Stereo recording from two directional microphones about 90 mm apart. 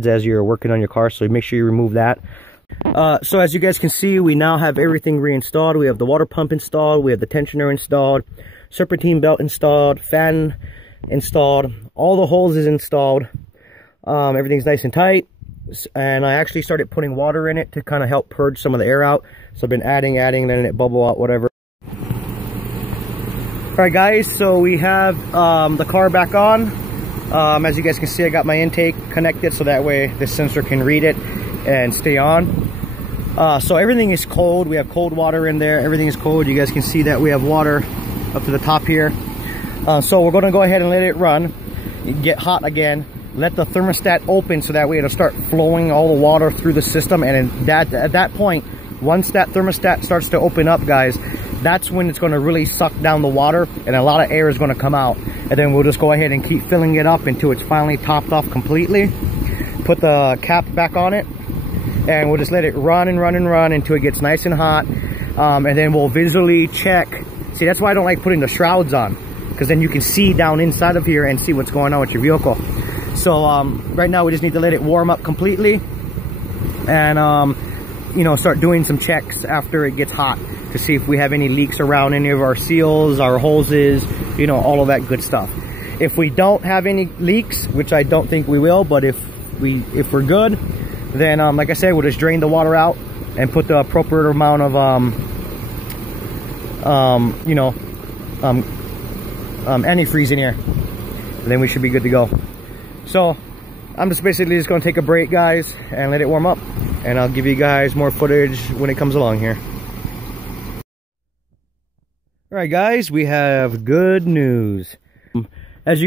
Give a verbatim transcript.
as you're working on your car, so make sure you remove that. Uh, so as you guys can see, we now have everything reinstalled. We have the water pump installed, we have the tensioner installed, serpentine belt installed, fan installed, all the hoses installed. Um, everything's nice and tight, and I actually started putting water in it to kind of help purge some of the air out. So I've been adding, adding, letting it bubble out, whatever. Alright guys, so we have um, the car back on. Um, as you guys can see, I got my intake connected so that way this sensor can read it and stay on. Uh, so everything is cold. We have cold water in there. Everything is cold. You guys can see that we have water up to the top here. Uh, so we're going to go ahead and let it run, get hot again, let the thermostat open so that way it'll start flowing all the water through the system. And that, at that point, once that thermostat starts to open up, guys, that's when it's going to really suck down the water and a lot of air is going to come out. And then we'll just go ahead and keep filling it up until it's finally topped off completely. Put the cap back on it, and we'll just let it run and run and run until it gets nice and hot. Um, and then we'll visually check. See, that's why I don't like putting the shrouds on, because then you can see down inside of here and see what's going on with your vehicle. So um, right now we just need to let it warm up completely, and um, you know, start doing some checks after it gets hot to see if we have any leaks around any of our seals, our hoses, you know, all of that good stuff. If we don't have any leaks, which I don't think we will, but if we if we're good, then um, like I said, we'll just drain the water out and put the appropriate amount of um, um, you know, um, um, antifreeze in here, and then we should be good to go. So I'm just basically just going to take a break, guys, and let it warm up, and I'll give you guys more footage when it comes along here. All right, guys, we have good news. As you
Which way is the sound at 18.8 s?
60° left (ahead or behind).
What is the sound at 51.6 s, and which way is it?
Speech, 40° left (ahead or behind).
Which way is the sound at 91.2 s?
35° left (ahead or behind).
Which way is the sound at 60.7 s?
20° left (ahead or behind).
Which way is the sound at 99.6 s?
35° left (ahead or behind).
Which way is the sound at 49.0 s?
25° left (ahead or behind).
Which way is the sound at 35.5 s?
50° left (ahead or behind).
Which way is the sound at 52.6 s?
25° left (ahead or behind).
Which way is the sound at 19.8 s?
55° left (ahead or behind).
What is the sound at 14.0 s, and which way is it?
Speech, 45° left (ahead or behind).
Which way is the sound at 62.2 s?
25° left (ahead or behind).